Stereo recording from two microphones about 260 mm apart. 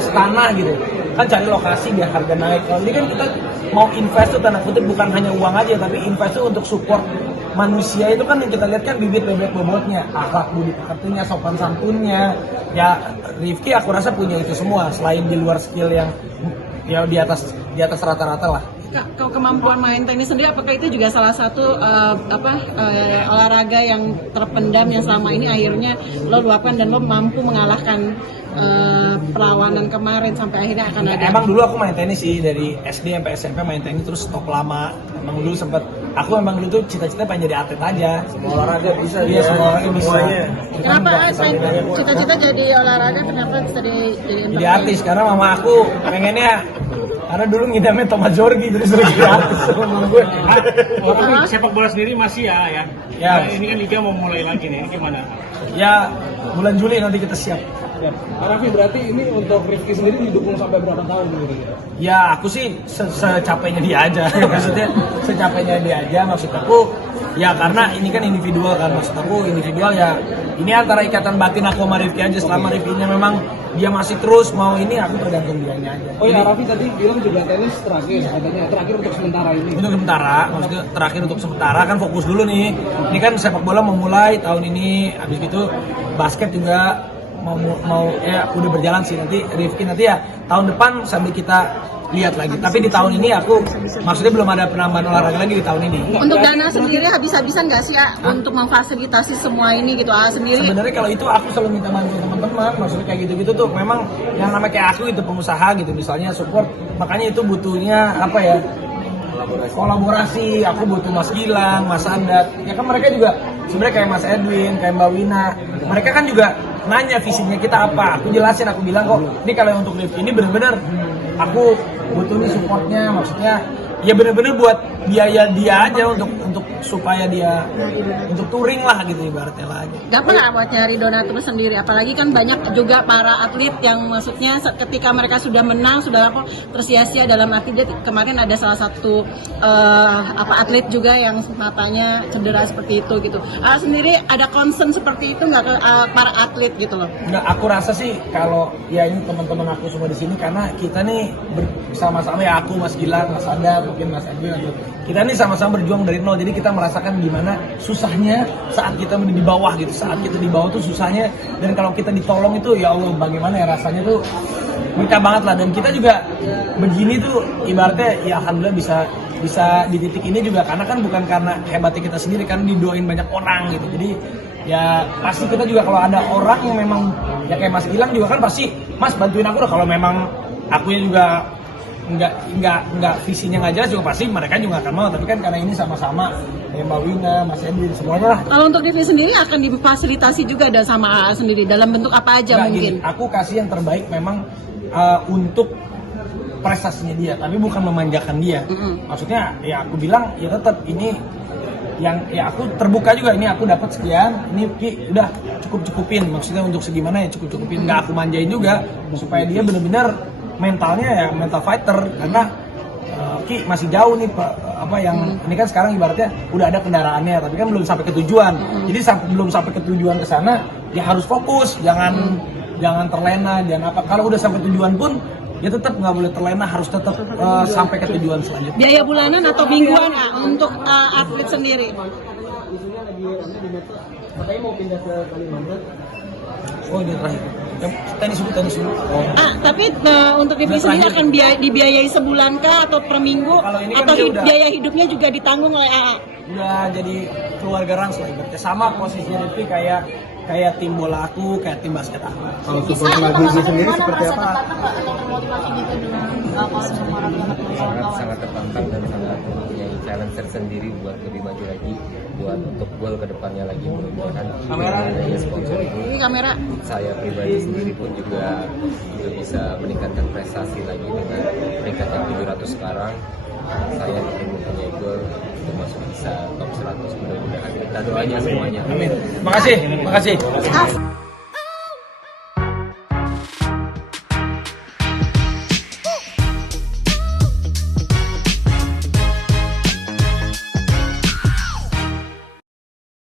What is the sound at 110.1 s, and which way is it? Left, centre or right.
A woman's voice, centre.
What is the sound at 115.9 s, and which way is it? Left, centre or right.
A man's voice, centre.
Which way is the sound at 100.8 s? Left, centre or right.
Centre.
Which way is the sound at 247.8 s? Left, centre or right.
Centre.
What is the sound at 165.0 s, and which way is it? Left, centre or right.
A man's voice, centre.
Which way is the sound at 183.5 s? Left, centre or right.
Centre.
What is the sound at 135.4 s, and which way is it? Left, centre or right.
A woman's voice, right.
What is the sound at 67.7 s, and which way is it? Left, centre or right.
A man's voice, centre.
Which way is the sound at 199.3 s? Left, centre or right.
Centre.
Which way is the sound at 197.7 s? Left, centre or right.
Centre.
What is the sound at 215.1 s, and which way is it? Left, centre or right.
A man's voice, centre.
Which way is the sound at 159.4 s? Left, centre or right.
Centre.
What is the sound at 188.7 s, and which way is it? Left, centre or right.
A woman's voice, centre.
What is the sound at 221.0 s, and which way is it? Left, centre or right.
A man's voice, centre.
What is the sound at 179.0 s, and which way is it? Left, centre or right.
A man's voice, centre.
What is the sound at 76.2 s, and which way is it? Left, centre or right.
Speech, left.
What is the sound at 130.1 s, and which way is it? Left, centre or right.
A woman's voice, centre.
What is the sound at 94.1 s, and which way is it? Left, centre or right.
A man's voice, centre.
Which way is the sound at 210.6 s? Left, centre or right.
Centre.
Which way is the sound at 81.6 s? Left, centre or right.
Centre.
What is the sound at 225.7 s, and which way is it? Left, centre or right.
A man's voice, centre.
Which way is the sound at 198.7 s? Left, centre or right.
Centre.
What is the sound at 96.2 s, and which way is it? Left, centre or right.
A woman's voice, centre.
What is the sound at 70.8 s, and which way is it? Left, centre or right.
A man's voice, centre.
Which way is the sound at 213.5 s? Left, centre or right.
Centre.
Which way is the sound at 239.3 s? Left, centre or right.
Right.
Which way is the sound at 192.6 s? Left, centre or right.
Centre.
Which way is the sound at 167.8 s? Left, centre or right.
Centre.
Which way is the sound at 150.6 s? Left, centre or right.
Centre.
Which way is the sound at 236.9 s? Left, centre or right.
Centre.